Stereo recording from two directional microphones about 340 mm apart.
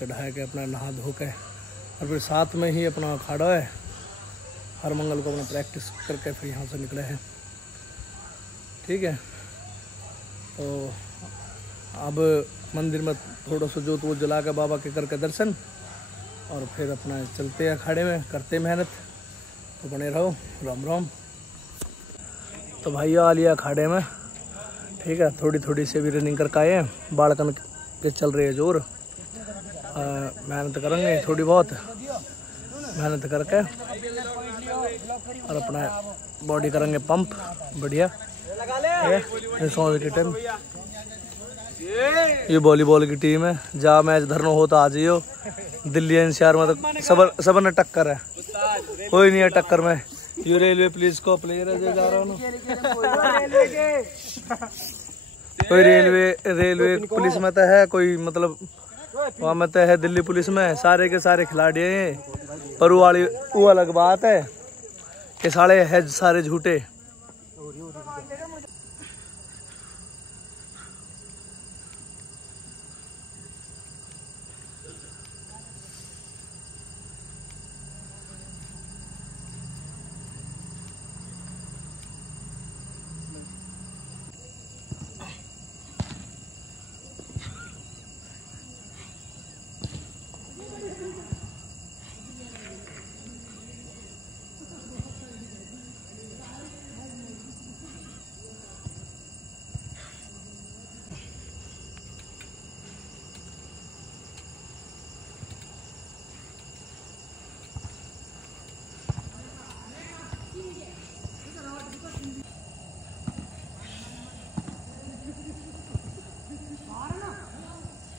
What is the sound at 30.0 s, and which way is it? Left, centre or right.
Speech, centre.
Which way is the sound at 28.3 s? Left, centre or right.
Centre.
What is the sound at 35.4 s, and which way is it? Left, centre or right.
Speech, centre.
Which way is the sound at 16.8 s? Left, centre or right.
Centre.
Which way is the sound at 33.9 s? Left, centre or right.
Centre.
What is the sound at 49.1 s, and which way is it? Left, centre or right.
Speech, centre.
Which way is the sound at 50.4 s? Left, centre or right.
Centre.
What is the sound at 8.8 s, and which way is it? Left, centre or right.
Speech, centre.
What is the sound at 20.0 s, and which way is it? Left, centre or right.
Speech, centre.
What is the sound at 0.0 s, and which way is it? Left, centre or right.
Speech, centre.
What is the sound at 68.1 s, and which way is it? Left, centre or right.
Cricket, centre.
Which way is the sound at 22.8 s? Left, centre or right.
Centre.